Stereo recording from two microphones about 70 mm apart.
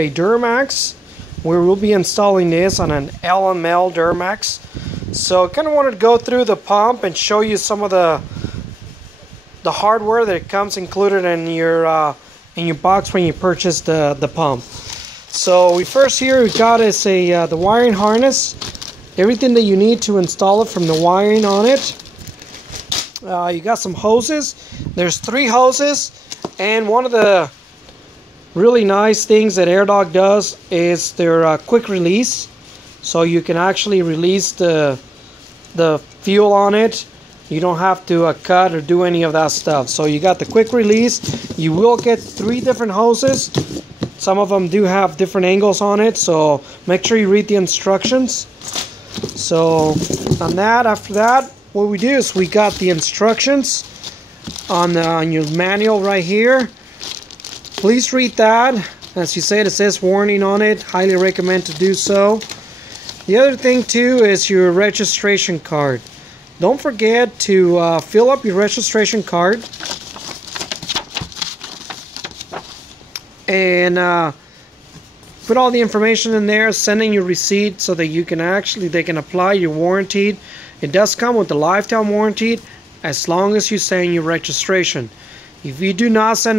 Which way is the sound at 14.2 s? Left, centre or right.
Centre.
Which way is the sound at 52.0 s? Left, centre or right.
Right.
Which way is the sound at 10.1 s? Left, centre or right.
Right.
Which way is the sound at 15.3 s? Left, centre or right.
Right.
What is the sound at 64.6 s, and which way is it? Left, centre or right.
Speech, centre.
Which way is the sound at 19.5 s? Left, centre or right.
Right.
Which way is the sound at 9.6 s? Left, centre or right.
Right.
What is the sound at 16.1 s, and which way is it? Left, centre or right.
Speech, right.